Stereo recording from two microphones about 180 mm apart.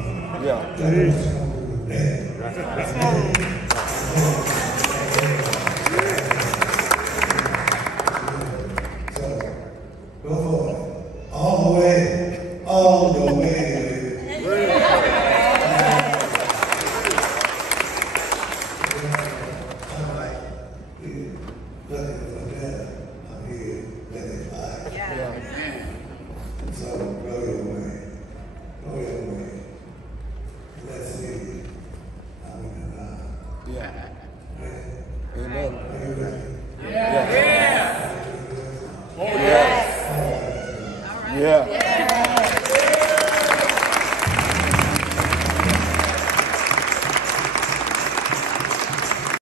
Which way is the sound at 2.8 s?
Centre (ahead or behind).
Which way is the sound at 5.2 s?
Centre (ahead or behind).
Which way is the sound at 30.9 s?
Centre (ahead or behind).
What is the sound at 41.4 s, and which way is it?
Applause, centre (ahead or behind).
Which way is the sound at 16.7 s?
Centre (ahead or behind).